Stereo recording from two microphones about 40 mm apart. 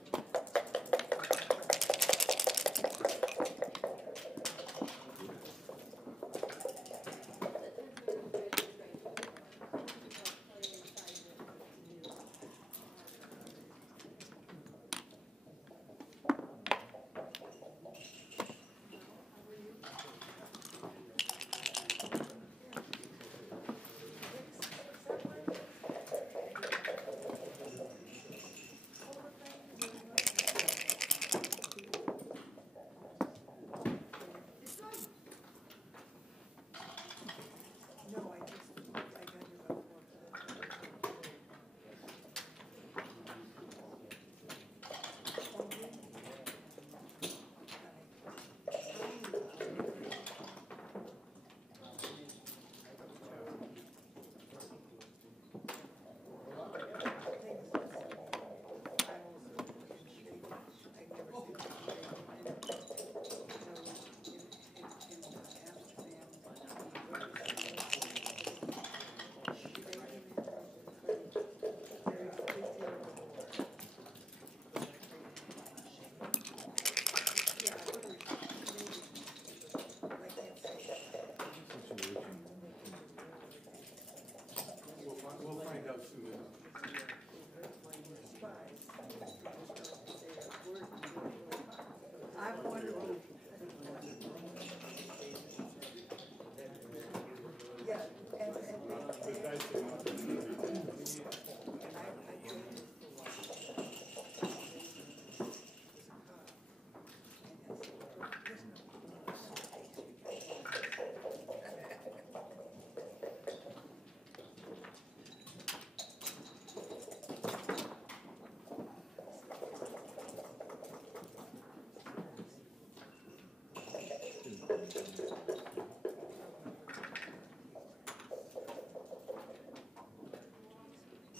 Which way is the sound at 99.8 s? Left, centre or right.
Centre.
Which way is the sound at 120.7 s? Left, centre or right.
Centre.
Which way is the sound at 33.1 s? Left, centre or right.
Centre.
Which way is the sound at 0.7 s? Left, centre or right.
Left.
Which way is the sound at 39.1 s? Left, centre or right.
Left.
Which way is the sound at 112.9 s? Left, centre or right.
Left.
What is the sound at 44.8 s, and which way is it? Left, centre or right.
Dishes, left.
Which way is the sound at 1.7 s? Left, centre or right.
Centre.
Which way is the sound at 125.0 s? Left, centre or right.
Centre.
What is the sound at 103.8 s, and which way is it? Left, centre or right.
Clip-clop, left.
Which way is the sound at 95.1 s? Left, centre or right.
Left.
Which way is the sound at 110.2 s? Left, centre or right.
Centre.